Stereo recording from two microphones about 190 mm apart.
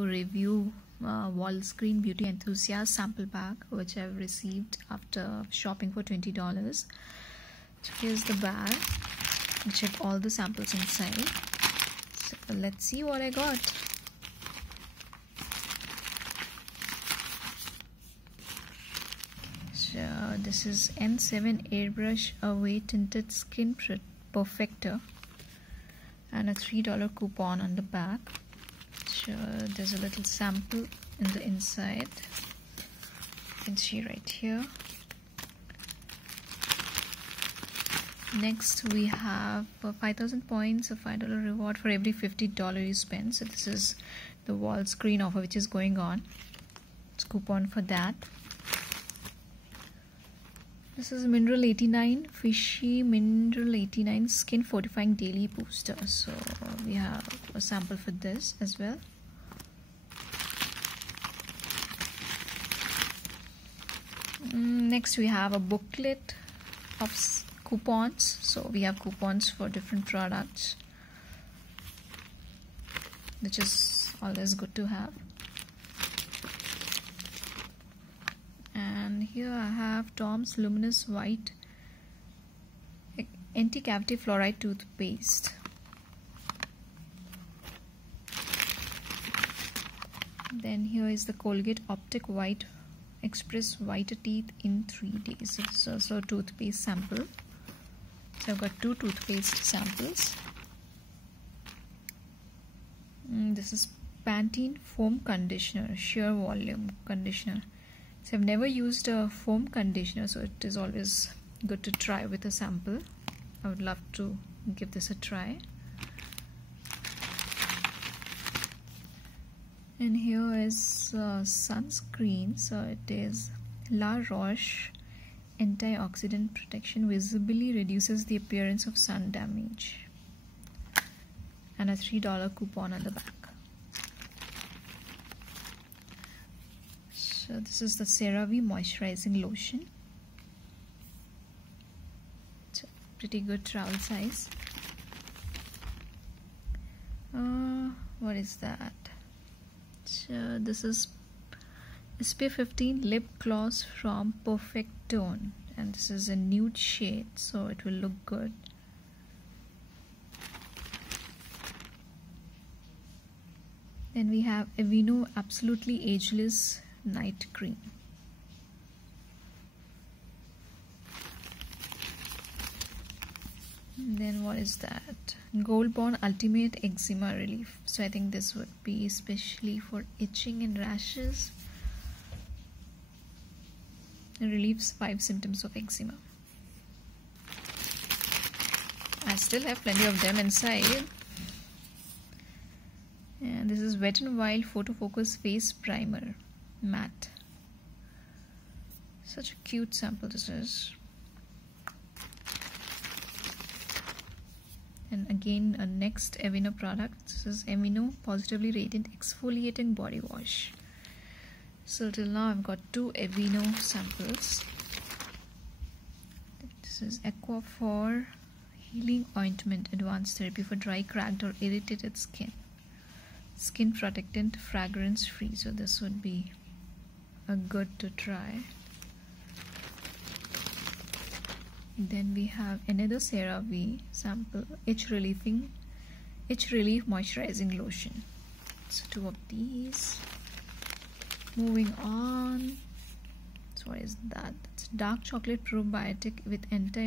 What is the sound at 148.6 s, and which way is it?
Speech, 10° left (ahead or behind).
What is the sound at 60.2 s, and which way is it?
Crumpling, centre (ahead or behind).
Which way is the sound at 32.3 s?
15° right (ahead or behind).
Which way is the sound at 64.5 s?
5° left (ahead or behind).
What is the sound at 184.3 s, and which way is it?
Speech, 5° left (ahead or behind).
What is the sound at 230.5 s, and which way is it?
Crumpling, 20° right (ahead or behind).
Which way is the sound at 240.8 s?
15° right (ahead or behind).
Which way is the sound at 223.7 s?
5° left (ahead or behind).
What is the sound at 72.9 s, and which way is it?
Crumpling, 5° right (ahead or behind).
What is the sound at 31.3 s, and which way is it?
Speech, centre (ahead or behind).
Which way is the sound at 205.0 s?
10° left (ahead or behind).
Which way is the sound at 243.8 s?
5° left (ahead or behind).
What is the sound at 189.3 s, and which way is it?
Speech, centre (ahead or behind).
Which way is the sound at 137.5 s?
10° left (ahead or behind).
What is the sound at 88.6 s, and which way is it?
Crumpling, 10° right (ahead or behind).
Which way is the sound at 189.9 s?
15° right (ahead or behind).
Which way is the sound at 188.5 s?
20° right (ahead or behind).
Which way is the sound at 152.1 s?
Centre (ahead or behind).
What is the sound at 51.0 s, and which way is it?
Speech, 5° left (ahead or behind).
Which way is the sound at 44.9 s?
Centre (ahead or behind).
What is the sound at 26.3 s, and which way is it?
Speech, 5° left (ahead or behind).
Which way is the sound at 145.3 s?
Centre (ahead or behind).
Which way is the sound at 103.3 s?
10° left (ahead or behind).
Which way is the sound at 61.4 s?
15° right (ahead or behind).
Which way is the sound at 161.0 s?
Centre (ahead or behind).